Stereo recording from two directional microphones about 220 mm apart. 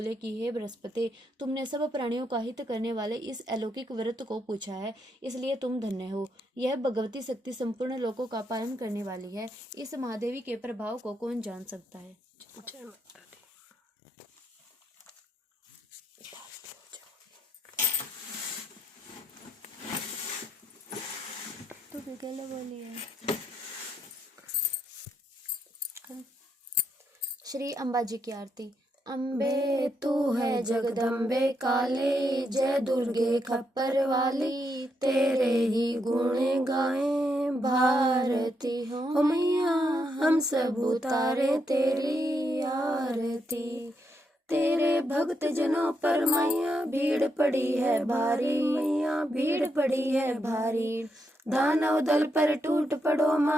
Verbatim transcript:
बोले कि हे बृहस्पति, तुमने सब प्राणियों का हित करने वाले इस अलौकिक व्रत को पूछा है, इसलिए तुम धन्य हो। यह भगवती शक्ति संपूर्ण लोकों का पालन करने वाली है। इस महादेवी के प्रभाव को कौन जान सकता है। तो क्या बोलिए। श्री अंबा जी की आरती। अम्बे तू है जगदम्बे काले, जय दुर्गे खप्पर वाली, तेरे ही गुण गाए भारती हो मैया, हम सब उतारे तेरी आरती। तेरे भक्त जनों पर मैया भीड़ पड़ी है भारी, मैया भीड़ पड़ी है भारी, दानव दल पर टूट पड़ो माँ।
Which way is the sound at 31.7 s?
Centre (ahead or behind).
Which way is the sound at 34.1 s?
15° right (ahead or behind).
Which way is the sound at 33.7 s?
15° right (ahead or behind).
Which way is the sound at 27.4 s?
15° right (ahead or behind).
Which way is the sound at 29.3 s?
15° right (ahead or behind).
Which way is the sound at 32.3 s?
15° right (ahead or behind).